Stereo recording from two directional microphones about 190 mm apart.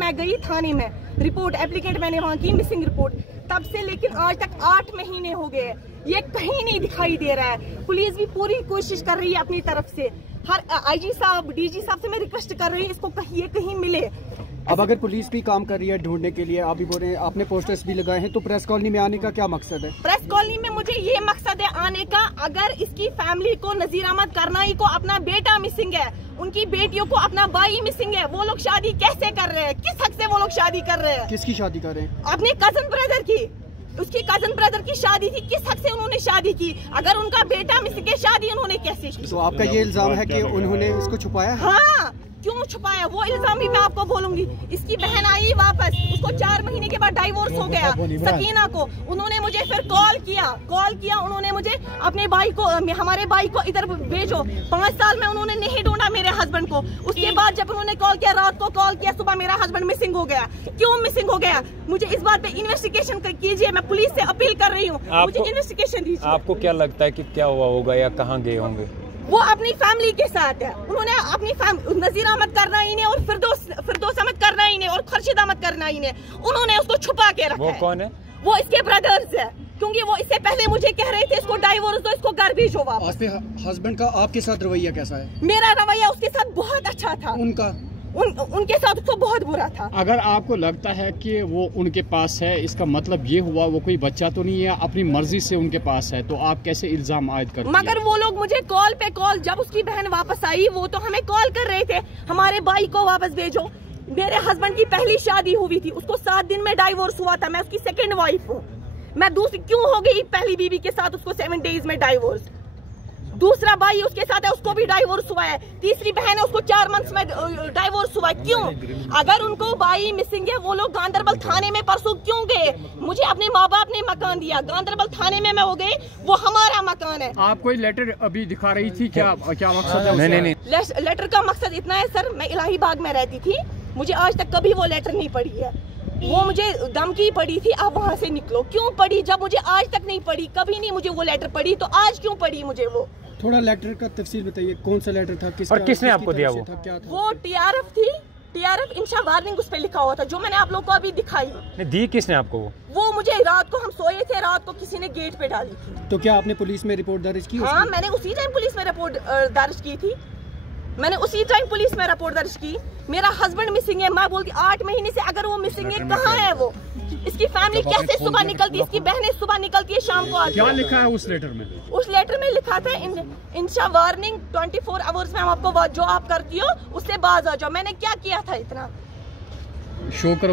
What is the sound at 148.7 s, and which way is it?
A woman's voice, 10° right (ahead or behind).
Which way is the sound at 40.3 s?
35° left (ahead or behind).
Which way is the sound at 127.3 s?
55° left (ahead or behind).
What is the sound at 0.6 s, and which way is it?
Speech, 10° right (ahead or behind).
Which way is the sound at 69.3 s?
5° right (ahead or behind).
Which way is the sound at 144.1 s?
75° left (ahead or behind).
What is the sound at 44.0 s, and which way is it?
Speech, 10° right (ahead or behind).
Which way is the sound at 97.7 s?
10° right (ahead or behind).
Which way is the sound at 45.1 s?
20° right (ahead or behind).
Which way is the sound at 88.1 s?
10° right (ahead or behind).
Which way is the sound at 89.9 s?
40° left (ahead or behind).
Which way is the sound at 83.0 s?
50° left (ahead or behind).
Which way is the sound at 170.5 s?
75° left (ahead or behind).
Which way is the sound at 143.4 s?
65° left (ahead or behind).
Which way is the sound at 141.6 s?
5° right (ahead or behind).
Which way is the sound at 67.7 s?
40° right (ahead or behind).